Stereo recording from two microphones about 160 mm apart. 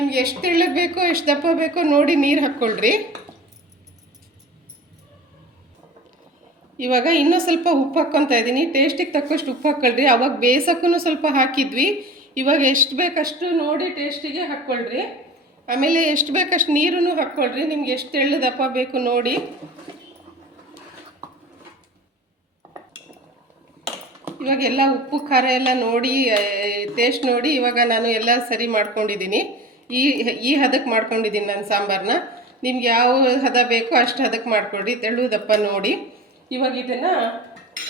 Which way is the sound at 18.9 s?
65° right (ahead or behind).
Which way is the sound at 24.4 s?
70° right (ahead or behind).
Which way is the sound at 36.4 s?
75° right (ahead or behind).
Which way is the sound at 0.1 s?
80° right.